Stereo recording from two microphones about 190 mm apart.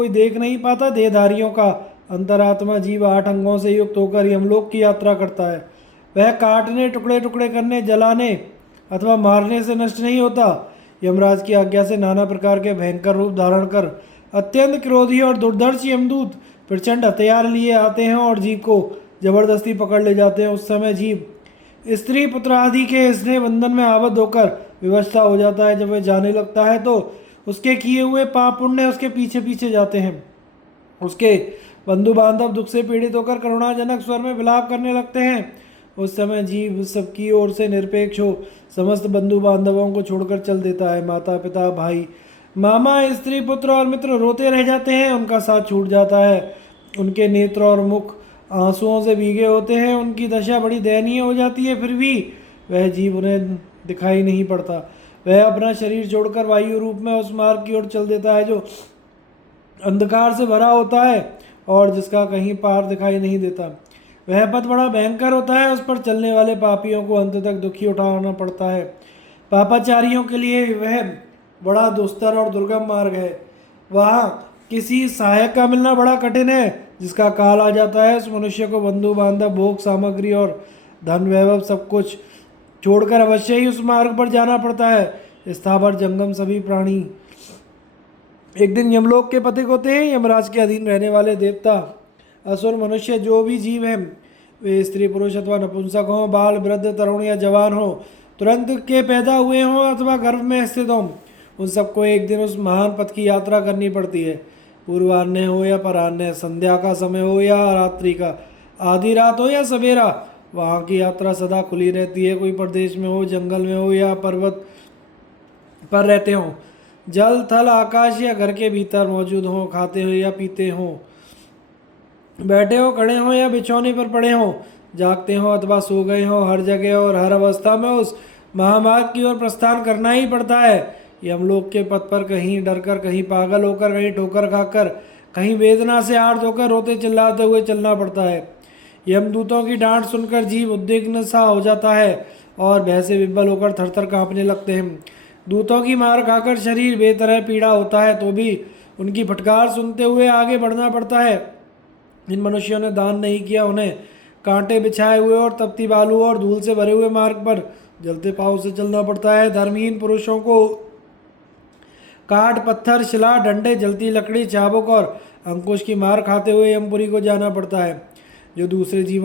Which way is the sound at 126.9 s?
45° left (ahead or behind).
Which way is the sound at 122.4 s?
45° left (ahead or behind).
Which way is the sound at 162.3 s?
45° left (ahead or behind).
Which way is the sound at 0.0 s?
40° left (ahead or behind).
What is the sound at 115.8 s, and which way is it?
Speech, 45° left (ahead or behind).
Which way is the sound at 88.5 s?
40° left (ahead or behind).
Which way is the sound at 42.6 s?
40° left (ahead or behind).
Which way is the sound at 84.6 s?
40° left (ahead or behind).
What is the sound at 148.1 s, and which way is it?
Speech, 45° left (ahead or behind).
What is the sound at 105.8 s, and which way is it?
Speech, 40° left (ahead or behind).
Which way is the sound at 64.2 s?
40° left (ahead or behind).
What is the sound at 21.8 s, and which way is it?
Speech, 40° left (ahead or behind).